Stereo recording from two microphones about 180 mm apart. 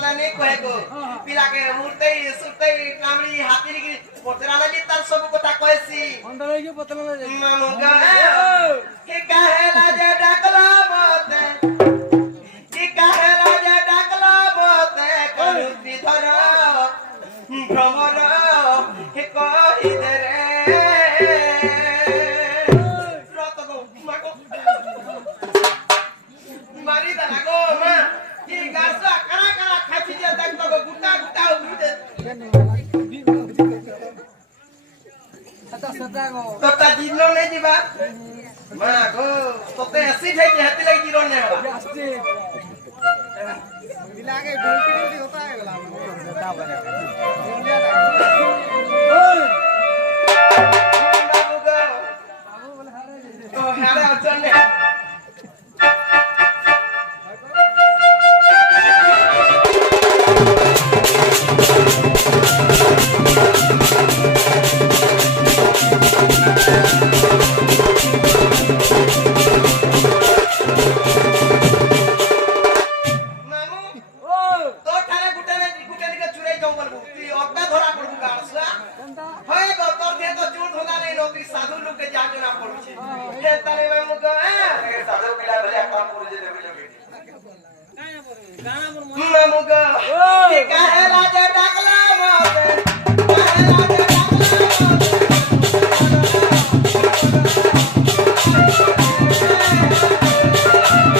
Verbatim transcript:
पिलाके मुर्ते सुते कामड़ी हाथी की पोतरा लगी तार सब कथा कहसी अंदर के पोतरा लगी मामो के कहेला जे डाकला बोते के कहेला जे डाकला बोते करू विधर भ्रमर के कहि दे रे रत गो मागो मारी दा गो मा की गासा करा करा खाची जे तक तो गुटा गुटा उड़ी दे आता सदा गो तोता जिनो ले जीवा मा गो तोते हसी थे जे हती लगी जिरो ने वाला हसी मिलाके ढोलकी ढोलकी होता है वाला होता बने बाबू गो बाबू बोले हारे ओ हारे अचन ने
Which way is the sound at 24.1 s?
40° left (ahead or behind).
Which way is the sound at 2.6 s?
45° left (ahead or behind).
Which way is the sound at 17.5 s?
45° left (ahead or behind).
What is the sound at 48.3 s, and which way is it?
Music, 55° left (ahead or behind).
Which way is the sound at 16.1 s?
45° left (ahead or behind).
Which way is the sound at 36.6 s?
45° left (ahead or behind).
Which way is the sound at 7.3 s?
45° left (ahead or behind).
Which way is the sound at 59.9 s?
20° right (ahead or behind).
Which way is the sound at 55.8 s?
50° left (ahead or behind).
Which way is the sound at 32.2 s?
35° right (ahead or behind).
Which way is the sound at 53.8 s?
40° left (ahead or behind).